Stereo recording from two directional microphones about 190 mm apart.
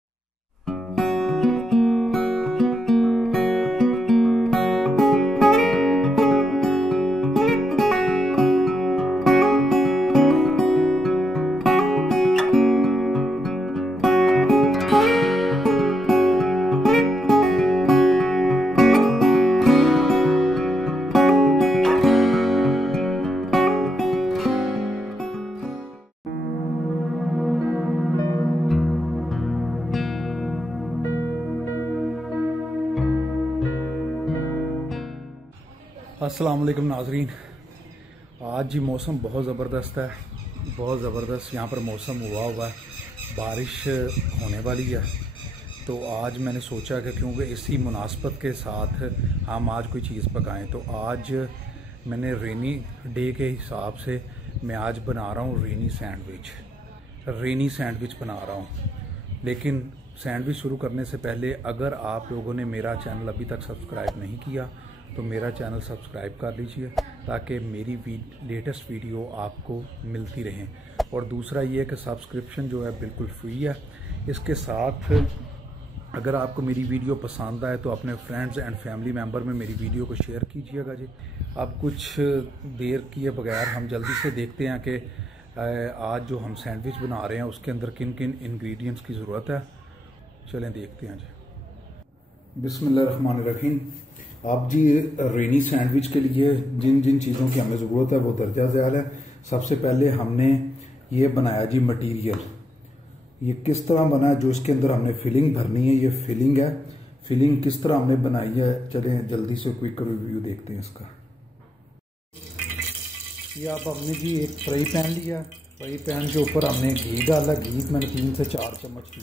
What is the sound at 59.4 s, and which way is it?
A man's voice, 5° right (ahead or behind).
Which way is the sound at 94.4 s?
45° left (ahead or behind).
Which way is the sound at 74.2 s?
5° right (ahead or behind).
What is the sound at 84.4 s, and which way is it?
Speech, centre (ahead or behind).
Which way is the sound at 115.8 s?
10° left (ahead or behind).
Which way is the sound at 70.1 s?
5° right (ahead or behind).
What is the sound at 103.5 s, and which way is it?
Speech, 35° left (ahead or behind).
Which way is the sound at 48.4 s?
5° right (ahead or behind).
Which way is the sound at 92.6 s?
20° left (ahead or behind).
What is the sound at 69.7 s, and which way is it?
Speech, 25° right (ahead or behind).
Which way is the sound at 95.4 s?
40° left (ahead or behind).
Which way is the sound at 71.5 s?
10° right (ahead or behind).